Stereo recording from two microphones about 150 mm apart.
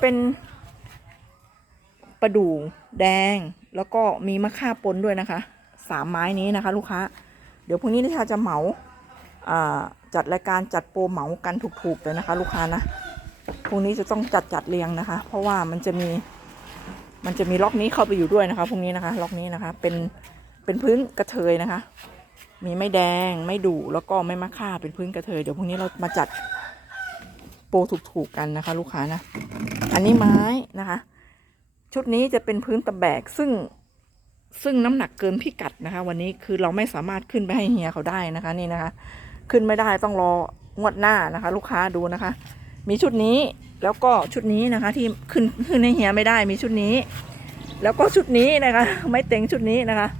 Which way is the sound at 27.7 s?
25° left (ahead or behind).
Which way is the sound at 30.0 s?
35° left (ahead or behind).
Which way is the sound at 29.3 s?
90° right.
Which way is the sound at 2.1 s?
10° left (ahead or behind).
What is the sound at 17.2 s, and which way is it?
Speech, 15° left (ahead or behind).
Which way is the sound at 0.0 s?
15° left (ahead or behind).